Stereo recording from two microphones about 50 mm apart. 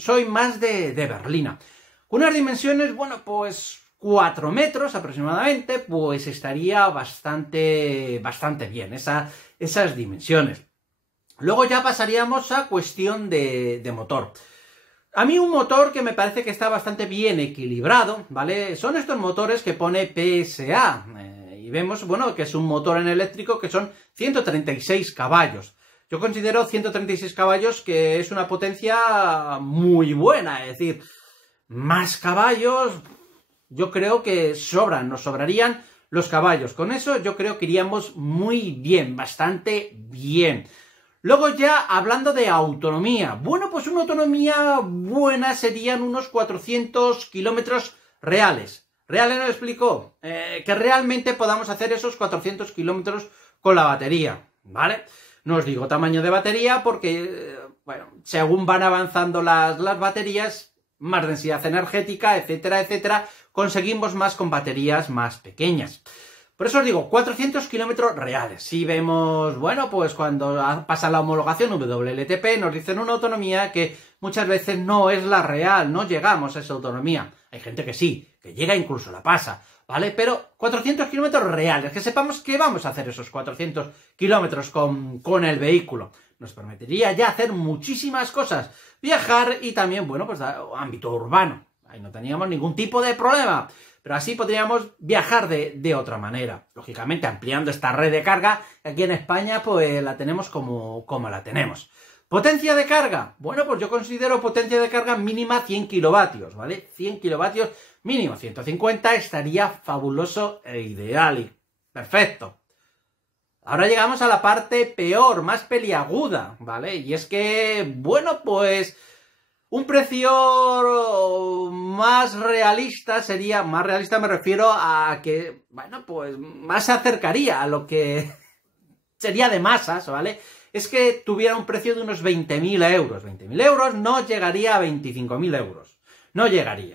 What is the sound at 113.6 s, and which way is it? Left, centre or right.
Speech, left.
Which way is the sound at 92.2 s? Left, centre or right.
Left.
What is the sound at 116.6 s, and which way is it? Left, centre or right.
Speech, left.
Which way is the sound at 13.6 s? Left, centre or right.
Centre.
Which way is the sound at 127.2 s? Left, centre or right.
Left.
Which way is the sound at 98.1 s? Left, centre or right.
Left.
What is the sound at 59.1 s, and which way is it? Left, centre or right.
Speech, left.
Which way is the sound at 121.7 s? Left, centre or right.
Centre.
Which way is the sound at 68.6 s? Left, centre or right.
Centre.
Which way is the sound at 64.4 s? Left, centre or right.
Left.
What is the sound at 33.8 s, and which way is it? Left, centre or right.
Speech, left.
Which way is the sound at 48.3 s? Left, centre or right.
Left.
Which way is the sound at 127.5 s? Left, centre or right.
Left.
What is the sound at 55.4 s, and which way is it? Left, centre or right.
Speech, centre.